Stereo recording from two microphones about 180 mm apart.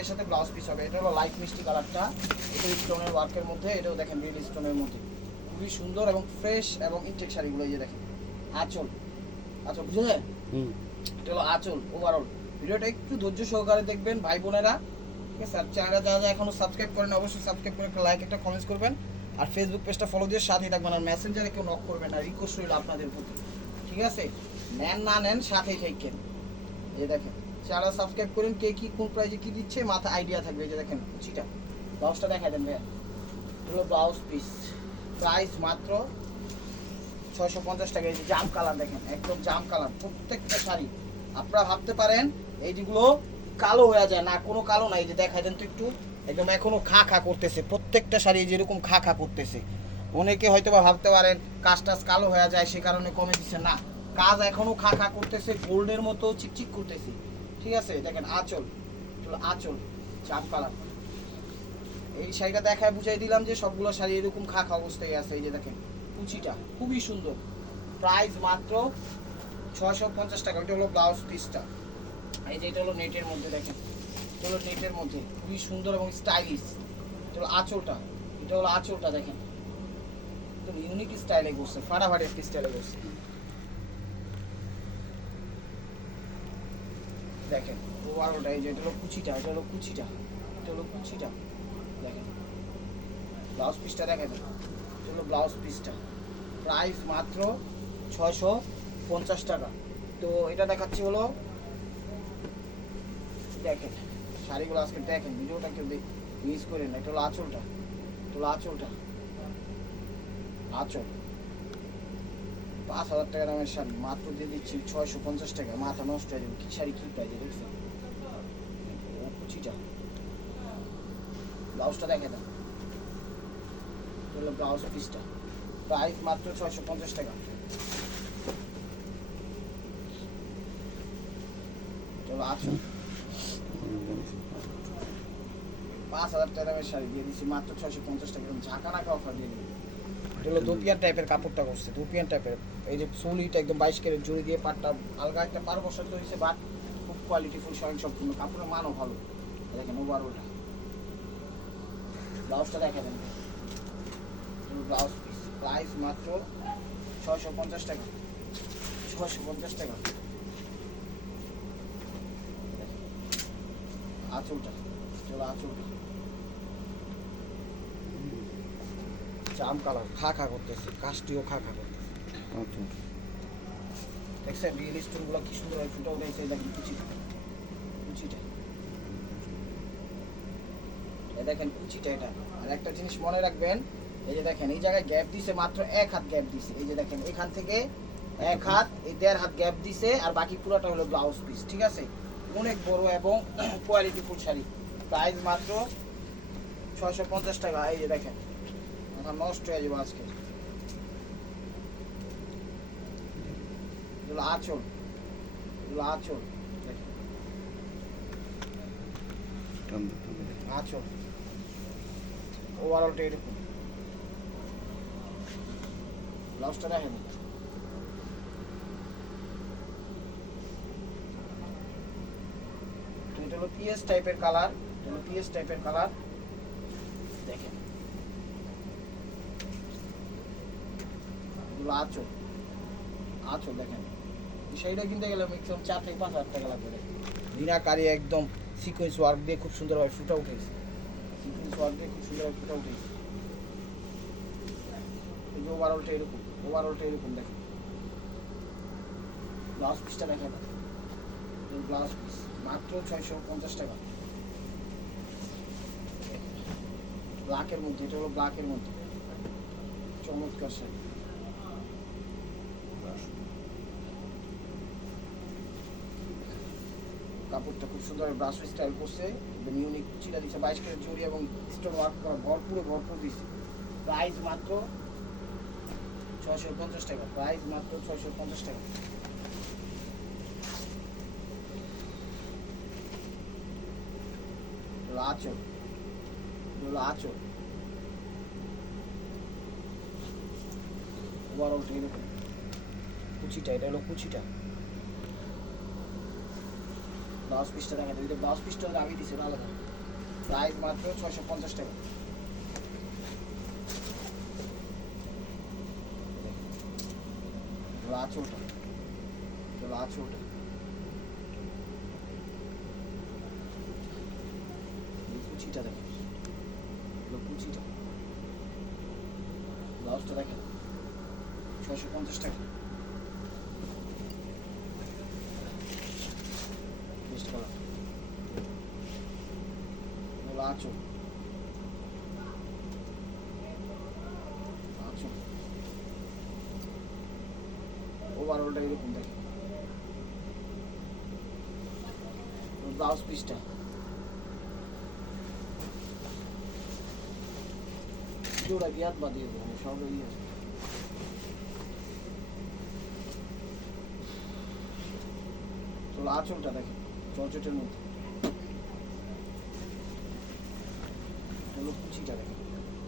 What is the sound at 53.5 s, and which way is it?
Speech, 50° right (ahead or behind).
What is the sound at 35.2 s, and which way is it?
Speech, 60° right (ahead or behind).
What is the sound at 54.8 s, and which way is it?
A man's voice, 30° right (ahead or behind).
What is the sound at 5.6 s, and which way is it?
A man's voice, 30° right (ahead or behind).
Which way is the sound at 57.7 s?
25° right (ahead or behind).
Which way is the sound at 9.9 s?
25° right (ahead or behind).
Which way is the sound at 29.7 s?
20° right (ahead or behind).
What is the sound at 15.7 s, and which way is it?
Speech, 40° right (ahead or behind).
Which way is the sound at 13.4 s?
25° right (ahead or behind).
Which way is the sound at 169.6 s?
35° right (ahead or behind).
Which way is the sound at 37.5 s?
15° right (ahead or behind).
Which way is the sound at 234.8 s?
25° right (ahead or behind).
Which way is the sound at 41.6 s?
25° right (ahead or behind).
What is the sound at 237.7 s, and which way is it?
Speech, 40° right (ahead or behind).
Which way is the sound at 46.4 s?
45° right (ahead or behind).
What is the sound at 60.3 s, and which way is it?
A man's voice, 25° right (ahead or behind).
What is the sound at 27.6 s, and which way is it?
A man's voice, 25° right (ahead or behind).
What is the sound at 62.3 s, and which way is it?
A man's voice, 25° right (ahead or behind).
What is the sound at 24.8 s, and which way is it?
Speech, 35° right (ahead or behind).